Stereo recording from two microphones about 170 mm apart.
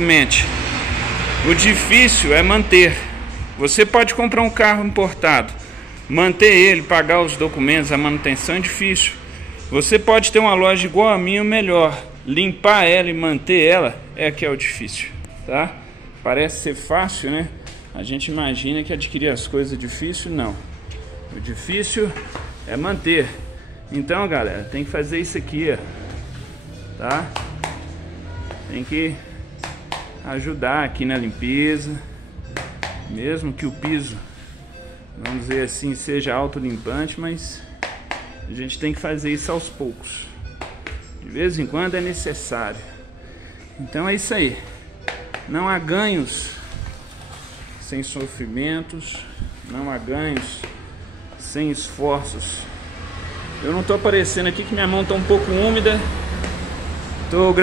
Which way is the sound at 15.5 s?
15° right (ahead or behind).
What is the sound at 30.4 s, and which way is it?
Speech, 10° right (ahead or behind).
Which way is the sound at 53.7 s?
25° right (ahead or behind).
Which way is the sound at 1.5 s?
5° left (ahead or behind).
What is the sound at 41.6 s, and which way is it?
Speech, 10° right (ahead or behind).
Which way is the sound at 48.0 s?
25° right (ahead or behind).